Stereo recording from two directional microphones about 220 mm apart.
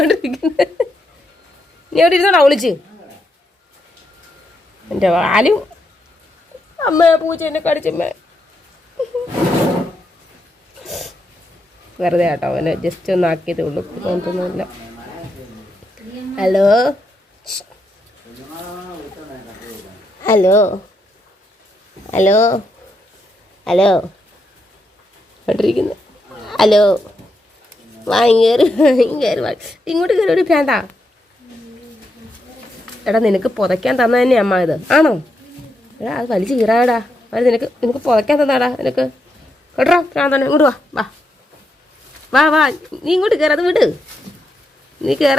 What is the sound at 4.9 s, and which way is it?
Speech, centre (ahead or behind).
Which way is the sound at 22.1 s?
30° left (ahead or behind).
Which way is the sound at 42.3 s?
Centre (ahead or behind).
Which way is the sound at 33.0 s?
Centre (ahead or behind).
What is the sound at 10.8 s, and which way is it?
Snort, centre (ahead or behind).